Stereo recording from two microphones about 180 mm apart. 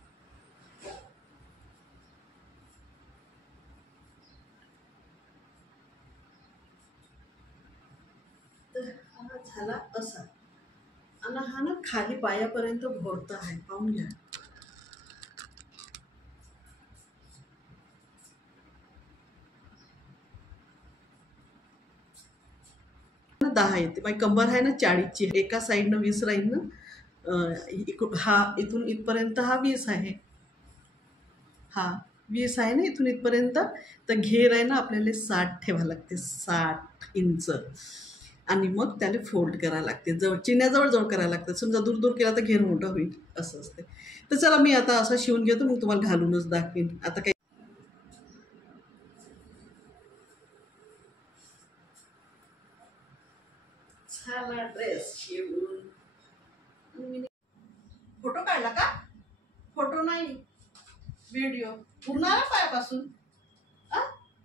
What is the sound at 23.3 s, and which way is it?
A woman's voice, centre (ahead or behind).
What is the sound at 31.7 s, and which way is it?
A woman's voice, 5° right (ahead or behind).